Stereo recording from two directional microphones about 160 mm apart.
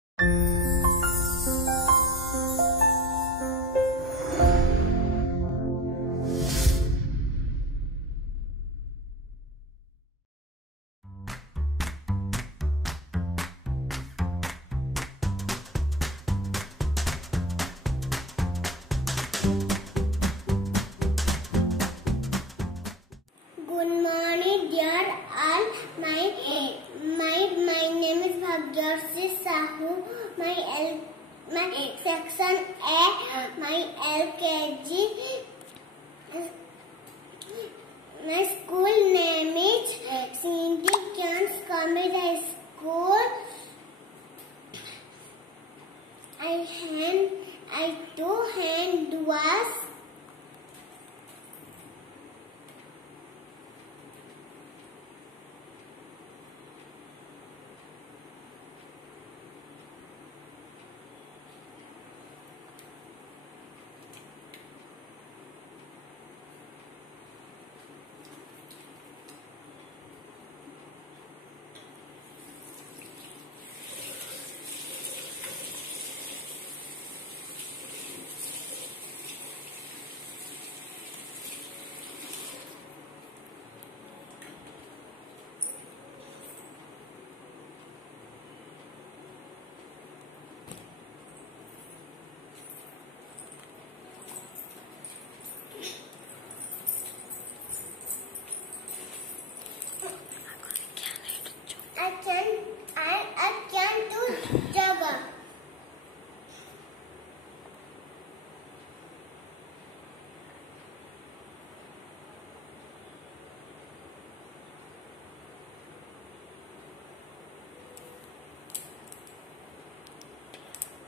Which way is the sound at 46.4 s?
25° right (ahead or behind).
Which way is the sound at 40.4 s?
30° right (ahead or behind).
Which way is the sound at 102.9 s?
20° right (ahead or behind).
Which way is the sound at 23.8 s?
30° right (ahead or behind).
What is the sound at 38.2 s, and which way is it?
A child's voice, 30° right (ahead or behind).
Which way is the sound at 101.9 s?
20° right (ahead or behind).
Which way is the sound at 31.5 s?
30° right (ahead or behind).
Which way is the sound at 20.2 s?
Centre (ahead or behind).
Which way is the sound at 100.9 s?
Centre (ahead or behind).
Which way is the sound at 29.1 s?
30° right (ahead or behind).